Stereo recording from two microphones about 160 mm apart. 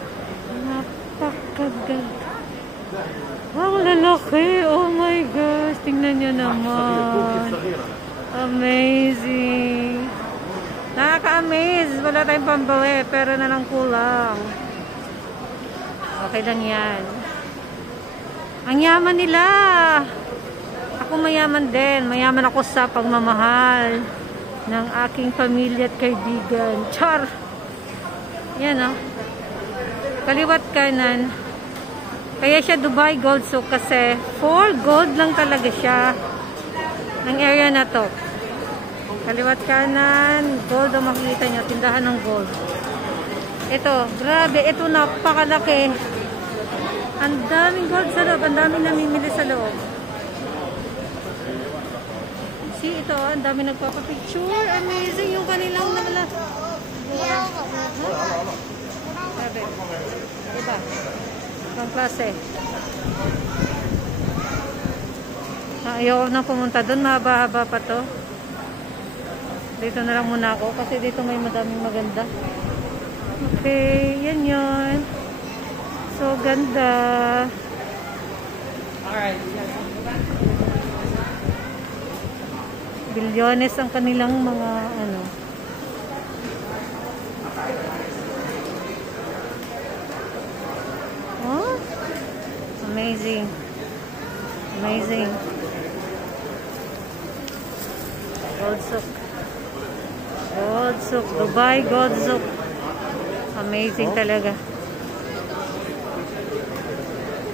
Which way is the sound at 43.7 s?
15° right (ahead or behind).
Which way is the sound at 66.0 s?
10° right (ahead or behind).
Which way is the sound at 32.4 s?
10° right (ahead or behind).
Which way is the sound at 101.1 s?
15° right (ahead or behind).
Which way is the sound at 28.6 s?
10° right (ahead or behind).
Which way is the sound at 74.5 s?
10° right (ahead or behind).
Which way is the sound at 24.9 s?
15° right (ahead or behind).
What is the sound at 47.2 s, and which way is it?
Speech, 15° right (ahead or behind).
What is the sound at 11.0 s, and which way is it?
Speech, 15° right (ahead or behind).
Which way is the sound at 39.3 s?
20° right (ahead or behind).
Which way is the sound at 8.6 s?
5° right (ahead or behind).